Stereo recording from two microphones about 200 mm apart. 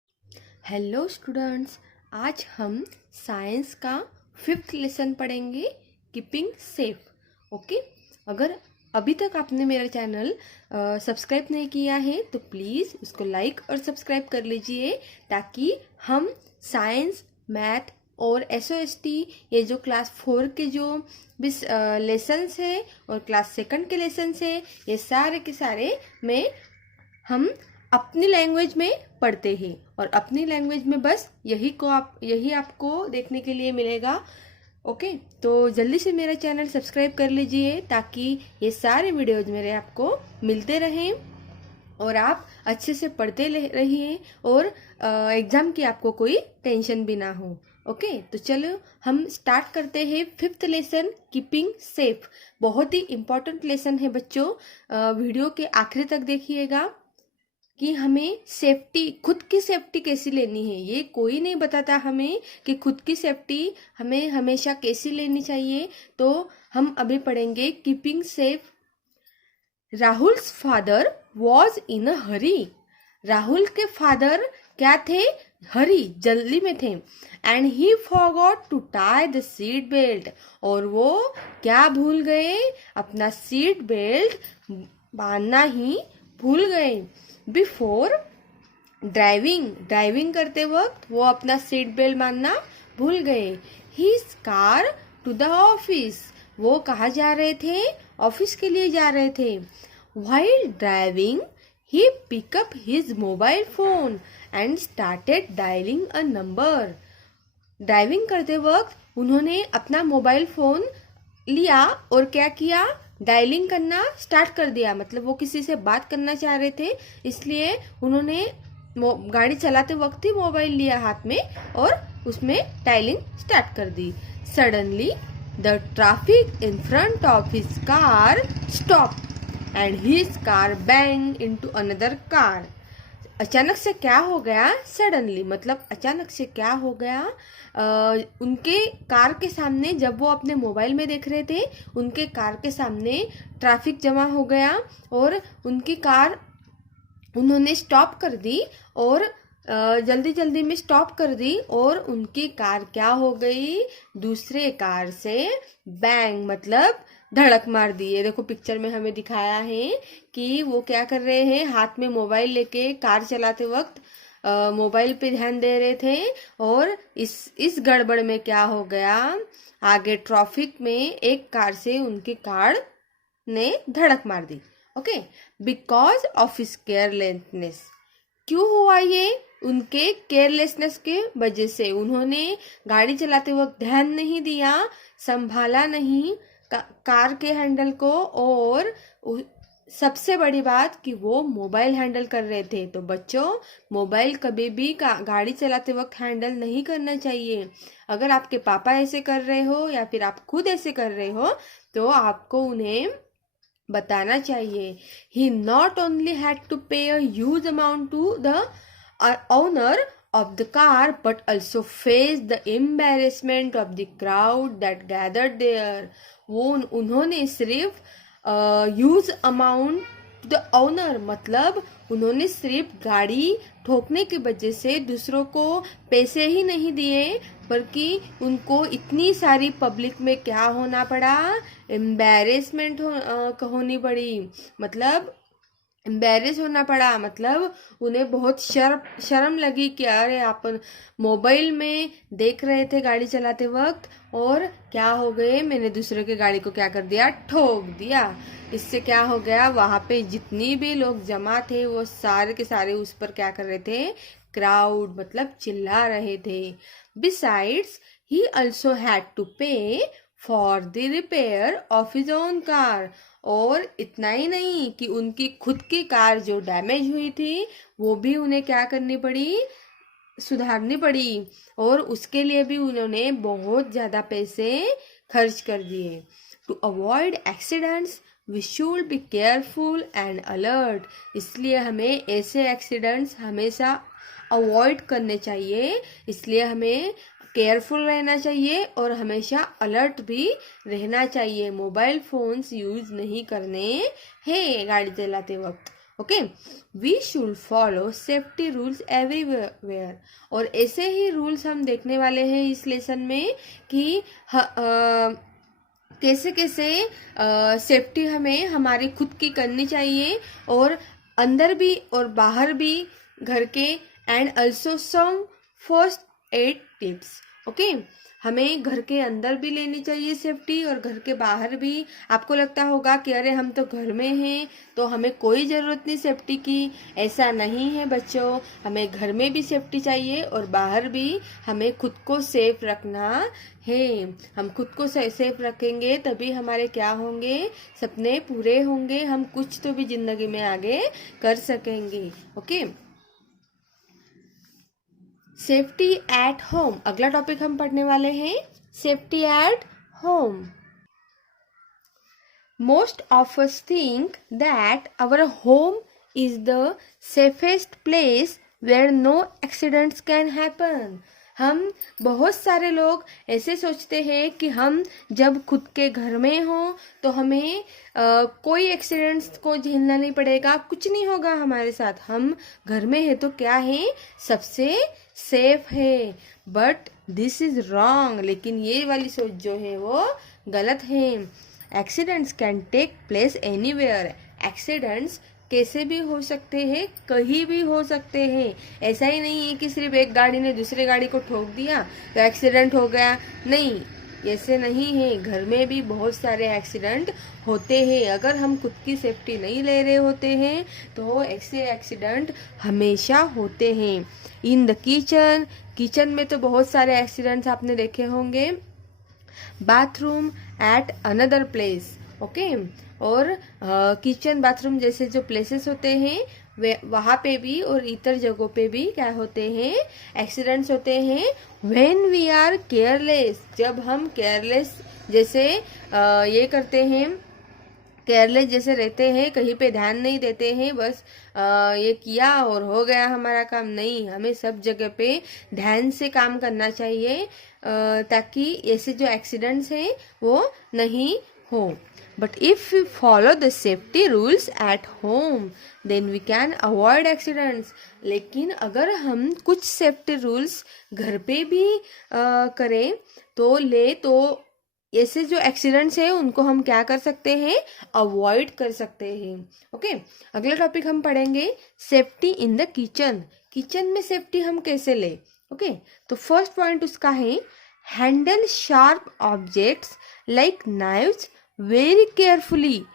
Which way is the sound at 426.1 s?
50° left (ahead or behind).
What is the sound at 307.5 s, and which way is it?
A woman's voice, 45° left (ahead or behind).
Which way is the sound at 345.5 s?
40° left (ahead or behind).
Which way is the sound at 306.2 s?
50° left (ahead or behind).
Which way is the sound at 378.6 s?
45° left (ahead or behind).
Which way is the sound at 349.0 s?
25° left (ahead or behind).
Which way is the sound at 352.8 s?
55° left (ahead or behind).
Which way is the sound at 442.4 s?
55° left (ahead or behind).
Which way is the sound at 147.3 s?
45° left (ahead or behind).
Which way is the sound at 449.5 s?
50° left (ahead or behind).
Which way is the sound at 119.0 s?
45° left (ahead or behind).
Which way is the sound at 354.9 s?
55° left (ahead or behind).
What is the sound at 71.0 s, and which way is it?
A woman's voice, 50° left (ahead or behind).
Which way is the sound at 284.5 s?
55° left (ahead or behind).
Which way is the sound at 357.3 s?
55° left (ahead or behind).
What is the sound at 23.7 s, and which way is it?
A woman's voice, 40° left (ahead or behind).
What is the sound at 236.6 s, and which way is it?
A woman's voice, 45° left (ahead or behind).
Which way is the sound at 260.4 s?
40° left (ahead or behind).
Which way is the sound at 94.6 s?
45° left (ahead or behind).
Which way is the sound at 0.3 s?
40° left (ahead or behind).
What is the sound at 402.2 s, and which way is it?
Speech, 50° left (ahead or behind).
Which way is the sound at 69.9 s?
50° left (ahead or behind).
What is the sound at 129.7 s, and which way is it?
A woman's voice, 40° left (ahead or behind).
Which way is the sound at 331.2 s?
40° left (ahead or behind).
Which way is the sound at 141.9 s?
40° left (ahead or behind).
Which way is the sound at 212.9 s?
40° left (ahead or behind).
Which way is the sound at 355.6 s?
35° left (ahead or behind).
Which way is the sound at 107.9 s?
45° left (ahead or behind).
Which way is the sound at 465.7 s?
55° left (ahead or behind).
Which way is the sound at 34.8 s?
50° left (ahead or behind).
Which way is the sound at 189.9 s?
40° left (ahead or behind).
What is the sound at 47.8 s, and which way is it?
A woman's voice, 40° left (ahead or behind).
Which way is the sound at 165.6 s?
35° left (ahead or behind).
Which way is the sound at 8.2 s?
40° left (ahead or behind).